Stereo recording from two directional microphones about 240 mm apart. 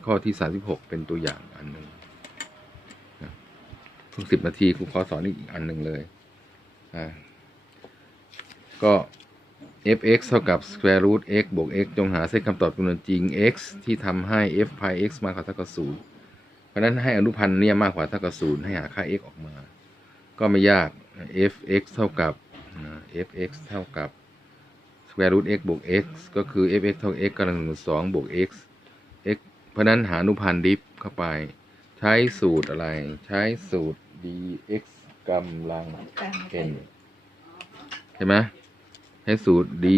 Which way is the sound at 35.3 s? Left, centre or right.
Centre.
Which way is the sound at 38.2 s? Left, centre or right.
Centre.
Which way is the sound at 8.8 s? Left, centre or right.
Centre.